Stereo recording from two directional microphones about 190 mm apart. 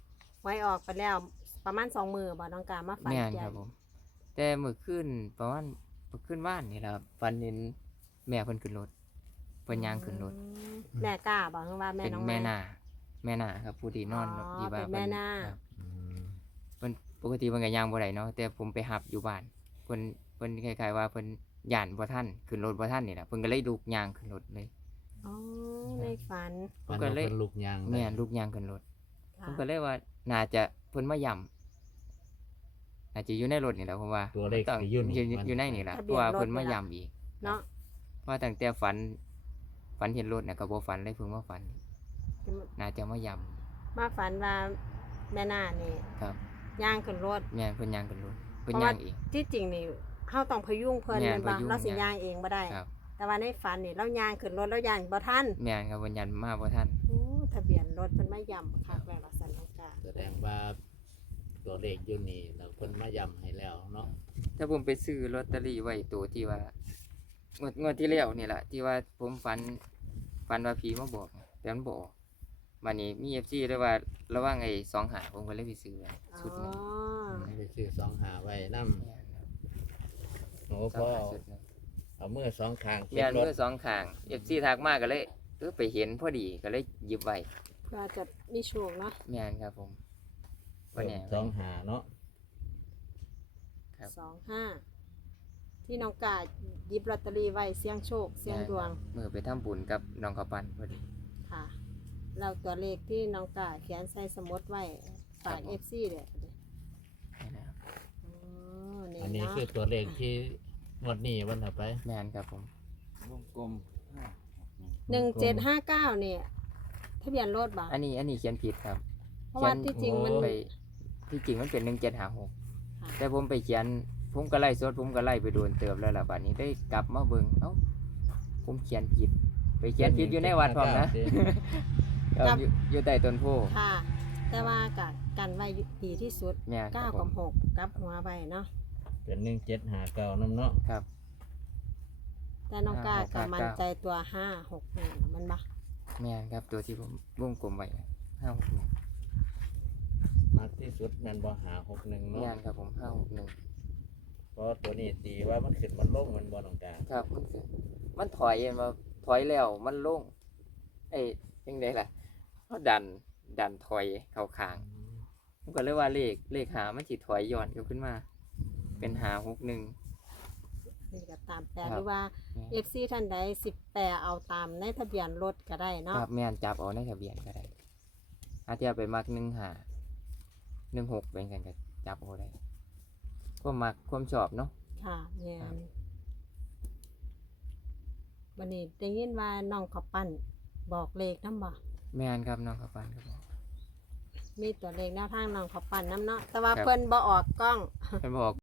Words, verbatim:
ไว้ออกไปแล้วประมาณสองมื้อบ่น้องกามาฝันแม่นครับผมแต่มื้อคืนประมาณมื้อคืนว่านนี่ล่ะฝันเห็นแม่เพิ่นขึ้นรถเพิ่นย่างขึ้นรถแม่กาบ่คือว่าแม่น้องแม่นาแม่นาครับผู้ที่นอนที่ว่าเป็นแม่นาเพิ่นปกติเพิ่นก็ย่างบ่ได้เนาะแต่ผมไปรับอยู่บ้านเพิ่นเพิ่นคล้ายๆว่าเพิ่นย่านบ่ทันขึ้นรถบ่ทันนี่ล่ะเพิ่นก็เลยลุกย่างขึ้นรถเลยอ๋อในฝันเพิ่นก็เลยลุกย่างแม่ลุกย่างขึ้นรถเพิ่นก็เลยว่าน่าจะเพิ่นมาย่ำอาจจะอยู่ในรถนี่แหละเพราะว่าตัวเลขอยู่อยู่ในนี่แหละเพราะว่าเพิ่นมาย่ำอีกเนาะเพราะตั้งแต่ฝันฝันเห็นรถเนี่ยก็บ่ฝันเลยเพิ่งมาฝันน่าจะมาย่ำมาฝันว่าแม่นานี่ครับย่างขึ้นรถแม่เพิ่นย่างขึ้นรถเพิ่นย่างอีกที่จริงนี่เฮาต้องพยุงเพิ่นแม่นบ่เราสิย่างเองบ่ได้แต่ว่าในฝันนี่เราย่างขึ้นรถแล้วย่างบ่ทันแม่นครับเพิ่นย่างมาบ่ทันโอ้ทะเบียนรถเพิ่นมาย่ำคักแล้วล่ะซั่นน้องกาแสดงว่าตัวเลขอยู่นี่เราเพิ่นมาย้ำให้แล้วเนาะถ้าผมไปซื้อลอตเตอรี่ไว้ตัวที่ว่างวดงวดที่แล้วนี่แหละที่ว่าผมฝันฝันว่าผีมาบอกแต่มันบ่ออกบัดนี้มี เอฟ ซี เลยว่าระวังไอ้สองห้าผมก็เลยไปซื้อชุดนึงไปซื้อสองห้าไว้นำโอ้พอเอามือสองข้างเขียนมือสองข้าง เอฟ ซี ทักมาก็เลยเออไปเห็นพอดีก็เลยหยิบไว้เพื่อจะมีโชคเนาะแม่นครับผมสองห้าเนาะสองห้าที่น้องกาหยิบลอตเตอรี่ไว้เสี่ยงโชคเสี่ยงดวงมือไปทำบุญกับน้องข้าวปั้นพอดีค่ะแล้วตัวเลขที่น้องกาเขียนใส่สมุดไว้ฝาก เอฟ ซี เด้ออันนี้คือตัวเลขที่งวดนี้วันต่อไปแม่นครับผมวงกลมหนึ่งเจ็ดห้าเก้าเนี่ยทะเบียนรถบ่อันนี้อันนี้เขียนผิดครับเพราะว่าที่จริงมันไปที่จริงมันเป็นหนึ่งเจ็ดห้าหกแต่ผมไปเขียนผมก็ไล่สดผมก็ไล่ไปโดนเติบแล้วล่ะบัดนี้ได้กลับมาเบิ่งเอ้าผมเขียนผิดไปเขียนผิดอยู่ในวัดพร้อมนะอยู่อยู่ใต้ต้นโพค่ะแต่ว่ากักันไว้ดีที่สุดเก้ากับหกกับหัวใบเนาะเป็นหนึ่งเจ็ดห้าเก้าน้ำเนาะครับแต่น้องกาก็มั่นใจตัวห้าหกหนึ่งมันบ่แม่นครับตัวที่ผมวงกลมไว้ห้าหกหนึ่งมากที่สุดแม่นบ่หาหกหนึ่งเนาะแม่นครับผมห้าหกหนึ่งเพราะตัวนี้ตีว่ามันขึ้นมันลงมันบ่น้องกาครับมันขึ้นมันถอยมาถอยแล้วมันลงไอ้ยังไงล่ะเขาดันดันถอยเข้าข้างผมก็เลยว่าเลขเลขหามันสิถอยย้อนขึ้นมาเป็นหาหกหนึ่งนี่ก็ตามแปลหรือว่า เอฟ ซี ท่านใดสิบแปลเอาตามในทะเบียนรถก็ได้เนาะครับแม่นจับเอาในทะเบียนก็ได้อาจจะไปมักหนึ่งหาหนึ่งหกเป็นกันก็จับเอาได้ก็มักความชอบเนาะค่ะแม่นวันนี้ได้ยินว่าน้องข้าวปั้นบอกเลขนำบ่แม่นครับน้องข้าวปั้นก็บอกมีตัวเลขแนวทางน้องข้าวปั้นนำเนาะแต่ว่าเพิ่นบ่ออกกล้องเพิ่นบ่ออก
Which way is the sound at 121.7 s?
10° left (ahead or behind).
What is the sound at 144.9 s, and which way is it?
Speech, 50° right (ahead or behind).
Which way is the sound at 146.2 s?
15° left (ahead or behind).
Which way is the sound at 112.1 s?
10° left (ahead or behind).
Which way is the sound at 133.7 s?
25° right (ahead or behind).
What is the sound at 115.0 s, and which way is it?
A woman's voice, 25° right (ahead or behind).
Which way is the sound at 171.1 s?
25° right (ahead or behind).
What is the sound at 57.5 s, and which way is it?
Speech, 15° right (ahead or behind).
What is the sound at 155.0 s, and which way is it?
Speech, 35° left (ahead or behind).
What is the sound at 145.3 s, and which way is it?
A woman's voice, 25° right (ahead or behind).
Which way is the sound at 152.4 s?
15° left (ahead or behind).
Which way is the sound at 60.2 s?
40° left (ahead or behind).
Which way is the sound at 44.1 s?
5° right (ahead or behind).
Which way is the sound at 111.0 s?
35° left (ahead or behind).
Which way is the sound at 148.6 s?
45° right (ahead or behind).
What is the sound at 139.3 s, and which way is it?
Speech, 40° left (ahead or behind).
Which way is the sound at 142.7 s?
25° right (ahead or behind).